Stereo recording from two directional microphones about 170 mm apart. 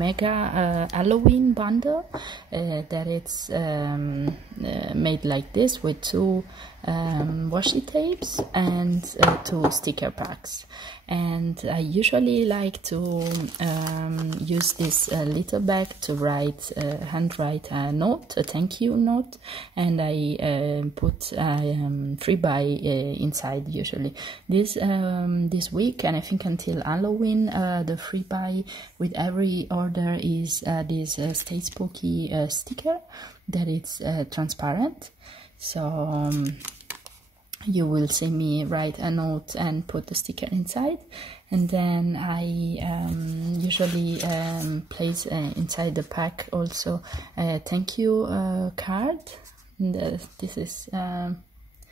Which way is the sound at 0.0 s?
30° right (ahead or behind).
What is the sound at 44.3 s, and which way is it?
Speech, 25° right (ahead or behind).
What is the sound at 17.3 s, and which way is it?
Speech, 30° right (ahead or behind).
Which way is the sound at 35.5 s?
35° right (ahead or behind).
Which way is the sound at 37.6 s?
25° right (ahead or behind).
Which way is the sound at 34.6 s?
25° right (ahead or behind).